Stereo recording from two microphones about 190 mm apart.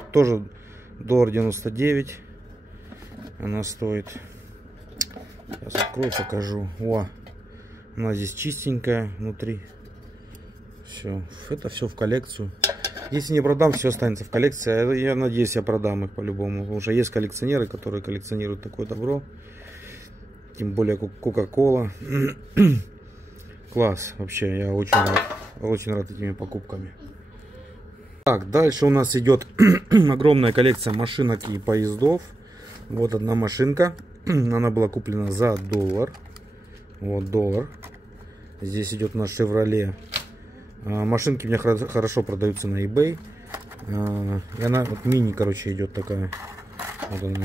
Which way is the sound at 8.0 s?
15° right (ahead or behind).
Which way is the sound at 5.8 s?
20° right (ahead or behind).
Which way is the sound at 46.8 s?
15° right (ahead or behind).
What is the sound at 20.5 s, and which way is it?
Speech, 15° right (ahead or behind).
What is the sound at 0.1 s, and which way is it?
Speech, 15° right (ahead or behind).